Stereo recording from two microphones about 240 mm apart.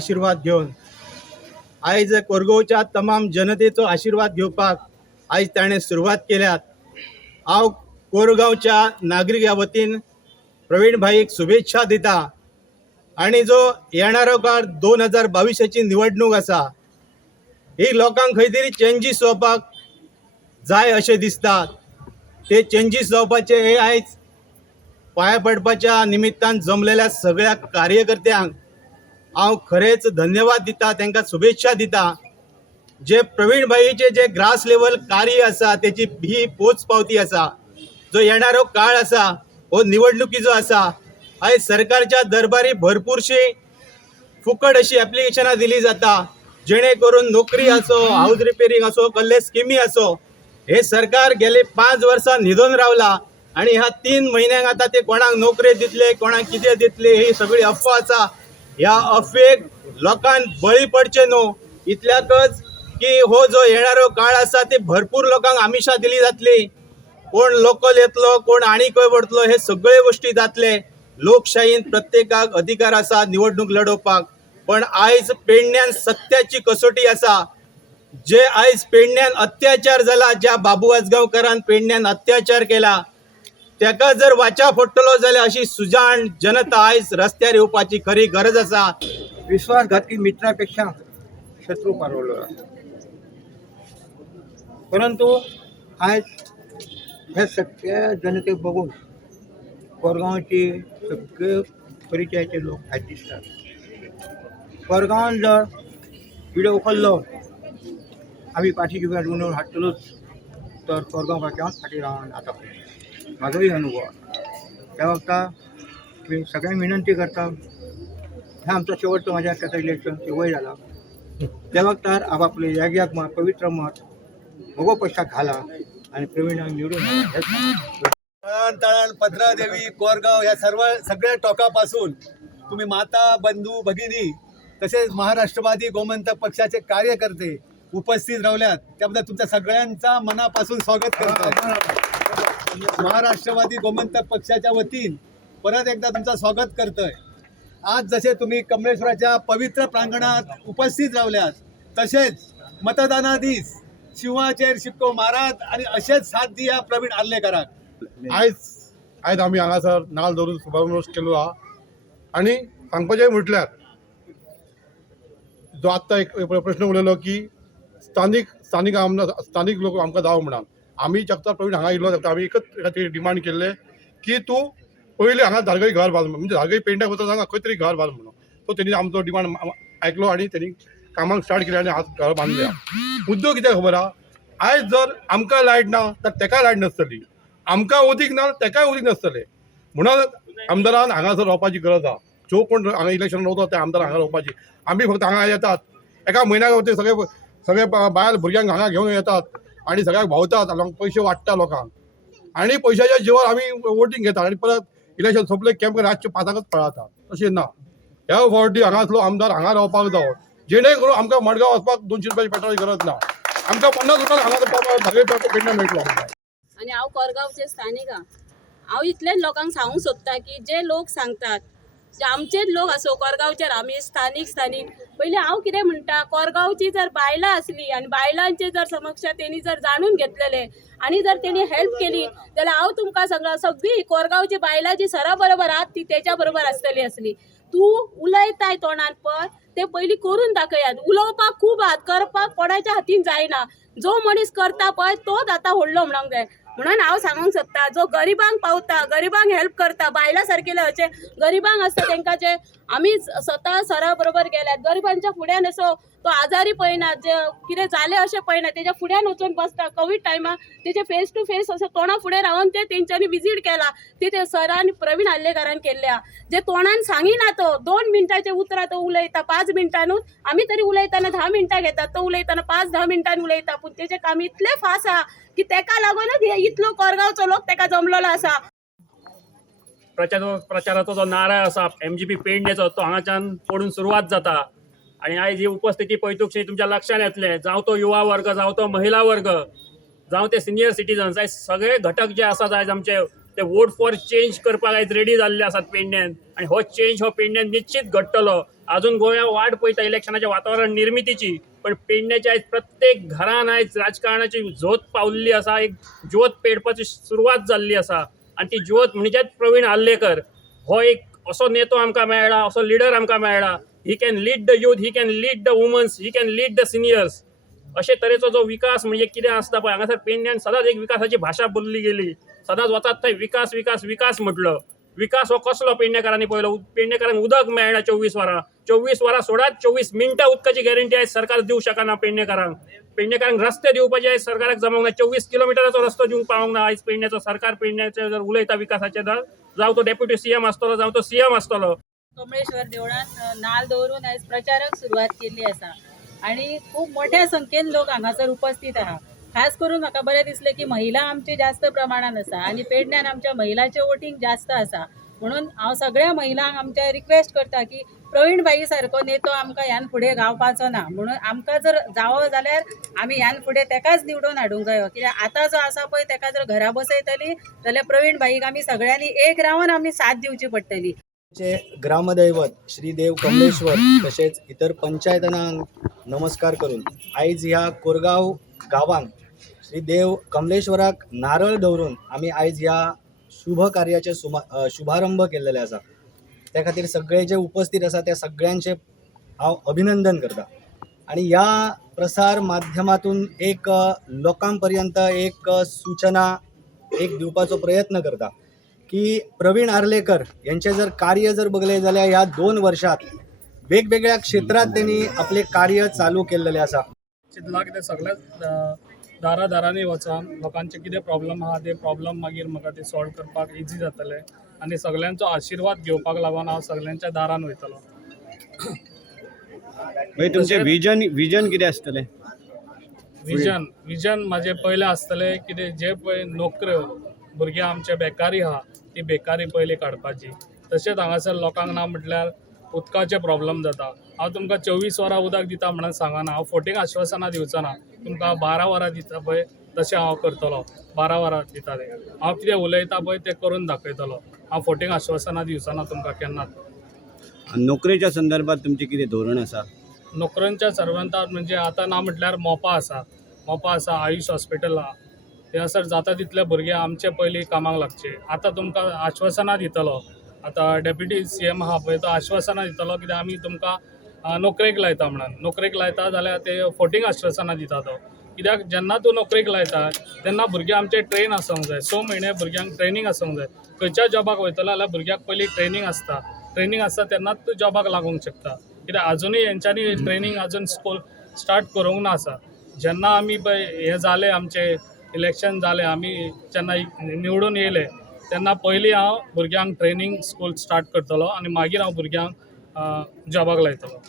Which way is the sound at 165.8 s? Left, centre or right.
Centre.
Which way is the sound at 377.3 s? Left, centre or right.
Centre.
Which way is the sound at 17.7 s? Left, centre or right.
Centre.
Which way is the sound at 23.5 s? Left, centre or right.
Centre.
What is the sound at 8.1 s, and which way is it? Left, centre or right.
A man's voice, centre.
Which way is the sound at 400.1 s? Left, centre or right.
Centre.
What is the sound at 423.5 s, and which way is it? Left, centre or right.
Speech, centre.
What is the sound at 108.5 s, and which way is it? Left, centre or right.
Speech, centre.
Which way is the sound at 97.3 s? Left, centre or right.
Centre.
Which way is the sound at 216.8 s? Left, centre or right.
Centre.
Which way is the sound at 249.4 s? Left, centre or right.
Centre.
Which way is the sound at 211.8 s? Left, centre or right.
Centre.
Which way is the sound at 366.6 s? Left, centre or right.
Centre.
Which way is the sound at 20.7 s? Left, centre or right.
Centre.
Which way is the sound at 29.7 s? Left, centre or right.
Centre.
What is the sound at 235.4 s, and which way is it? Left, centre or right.
A woman's voice, centre.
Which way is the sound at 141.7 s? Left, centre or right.
Right.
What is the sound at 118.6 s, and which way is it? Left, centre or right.
Speech, centre.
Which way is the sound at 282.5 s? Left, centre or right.
Centre.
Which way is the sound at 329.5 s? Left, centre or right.
Centre.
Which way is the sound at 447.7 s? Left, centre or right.
Centre.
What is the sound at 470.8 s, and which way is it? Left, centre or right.
Speech, centre.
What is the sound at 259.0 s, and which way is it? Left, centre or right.
Speech, centre.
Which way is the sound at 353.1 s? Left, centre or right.
Centre.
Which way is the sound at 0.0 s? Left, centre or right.
Centre.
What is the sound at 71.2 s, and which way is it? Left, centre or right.
Speech, centre.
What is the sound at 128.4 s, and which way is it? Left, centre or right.
Speech, centre.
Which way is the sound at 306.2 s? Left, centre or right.
Centre.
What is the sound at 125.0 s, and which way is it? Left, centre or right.
Speech, centre.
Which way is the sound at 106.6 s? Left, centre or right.
Centre.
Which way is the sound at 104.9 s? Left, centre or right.
Centre.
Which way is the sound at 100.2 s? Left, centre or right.
Centre.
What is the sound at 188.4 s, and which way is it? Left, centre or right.
A man's voice, centre.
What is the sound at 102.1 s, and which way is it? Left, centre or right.
Speech, centre.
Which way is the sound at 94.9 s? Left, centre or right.
Centre.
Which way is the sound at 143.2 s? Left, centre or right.
Centre.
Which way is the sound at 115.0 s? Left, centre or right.
Centre.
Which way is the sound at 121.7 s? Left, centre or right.
Centre.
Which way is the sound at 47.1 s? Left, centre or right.
Centre.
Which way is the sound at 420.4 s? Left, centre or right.
Centre.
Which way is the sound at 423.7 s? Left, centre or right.
Centre.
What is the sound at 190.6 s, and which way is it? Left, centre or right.
A man's voice, centre.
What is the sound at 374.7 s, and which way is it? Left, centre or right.
A woman's voice, centre.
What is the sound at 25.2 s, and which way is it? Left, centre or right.
Speech, centre.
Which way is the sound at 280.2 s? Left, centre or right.
Centre.